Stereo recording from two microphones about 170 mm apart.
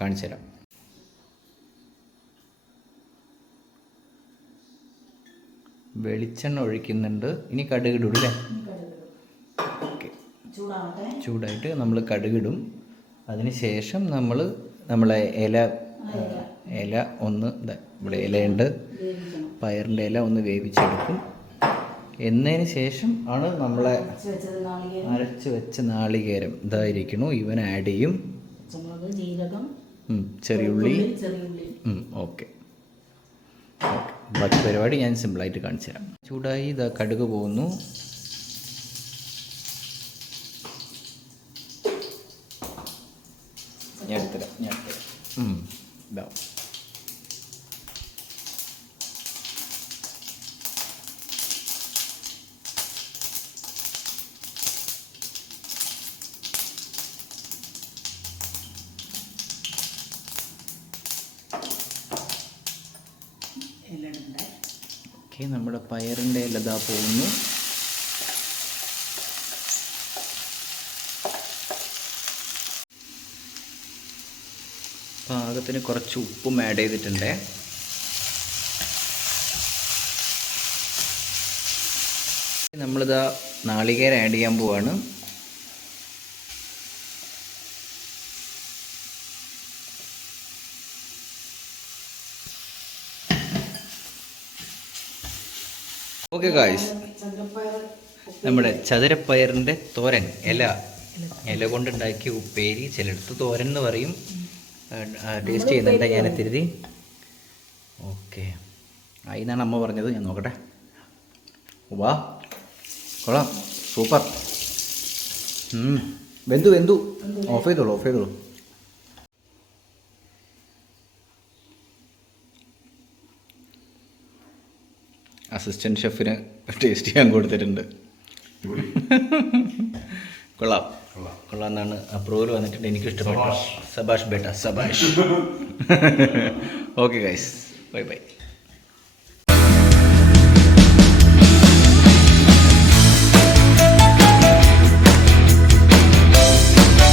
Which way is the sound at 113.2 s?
Centre (ahead or behind).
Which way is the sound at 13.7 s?
Centre (ahead or behind).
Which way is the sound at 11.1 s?
5° right (ahead or behind).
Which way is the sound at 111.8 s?
15° left (ahead or behind).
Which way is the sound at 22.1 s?
5° left (ahead or behind).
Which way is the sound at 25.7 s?
15° left (ahead or behind).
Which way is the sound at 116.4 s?
20° right (ahead or behind).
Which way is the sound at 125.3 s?
30° right (ahead or behind).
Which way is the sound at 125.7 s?
30° right (ahead or behind).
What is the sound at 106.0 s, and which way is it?
Speech, 15° right (ahead or behind).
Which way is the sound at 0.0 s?
Centre (ahead or behind).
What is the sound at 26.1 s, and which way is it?
Speech, 5° left (ahead or behind).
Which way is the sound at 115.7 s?
5° right (ahead or behind).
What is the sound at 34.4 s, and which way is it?
Speech, centre (ahead or behind).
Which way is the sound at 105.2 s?
10° right (ahead or behind).